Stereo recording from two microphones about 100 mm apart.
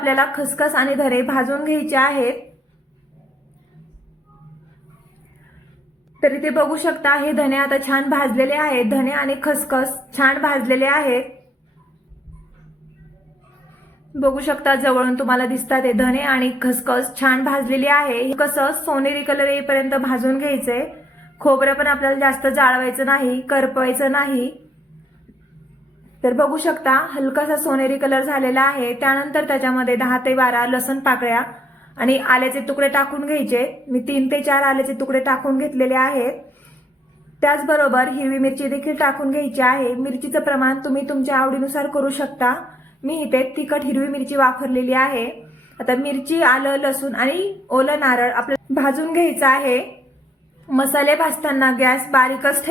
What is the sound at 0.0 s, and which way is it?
A woman's voice, 25° left (ahead or behind).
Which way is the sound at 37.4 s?
25° left (ahead or behind).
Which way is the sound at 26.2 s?
25° left (ahead or behind).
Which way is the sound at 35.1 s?
25° left (ahead or behind).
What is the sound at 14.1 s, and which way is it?
A woman's voice, 20° left (ahead or behind).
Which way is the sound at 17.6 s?
20° left (ahead or behind).